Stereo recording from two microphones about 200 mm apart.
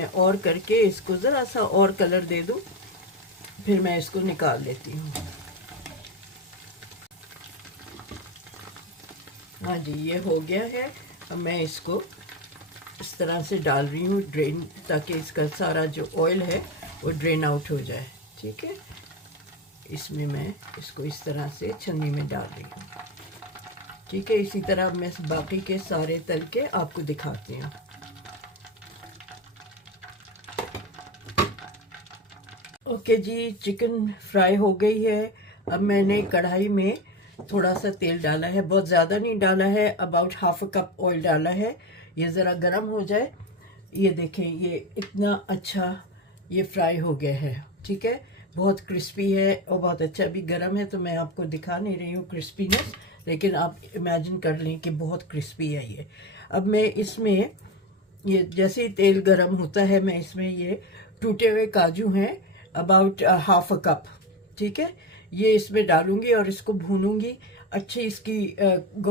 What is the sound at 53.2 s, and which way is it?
A woman's voice, 55° left (ahead or behind).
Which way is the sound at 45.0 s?
50° left (ahead or behind).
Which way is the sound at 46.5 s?
50° left (ahead or behind).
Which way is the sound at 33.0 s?
55° left (ahead or behind).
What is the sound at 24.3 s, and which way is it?
Speech, 50° left (ahead or behind).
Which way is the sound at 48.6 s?
50° left (ahead or behind).